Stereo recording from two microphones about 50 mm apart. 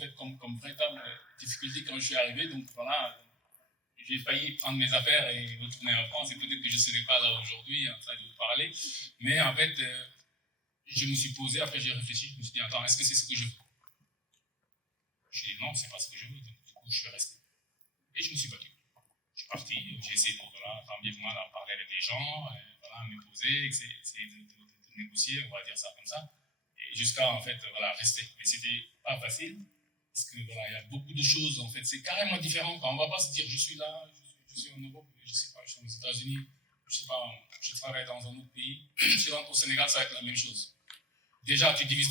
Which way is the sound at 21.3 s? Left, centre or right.
Centre.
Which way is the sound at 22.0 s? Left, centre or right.
Centre.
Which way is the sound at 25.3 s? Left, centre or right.
Centre.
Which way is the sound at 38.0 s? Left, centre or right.
Right.